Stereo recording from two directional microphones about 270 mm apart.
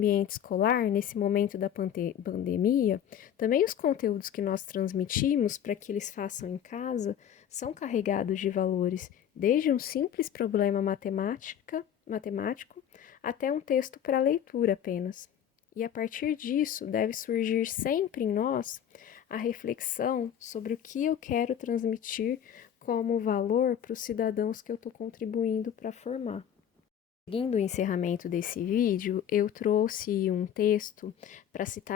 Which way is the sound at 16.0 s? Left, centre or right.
Left.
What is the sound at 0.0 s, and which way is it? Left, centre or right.
Speech, left.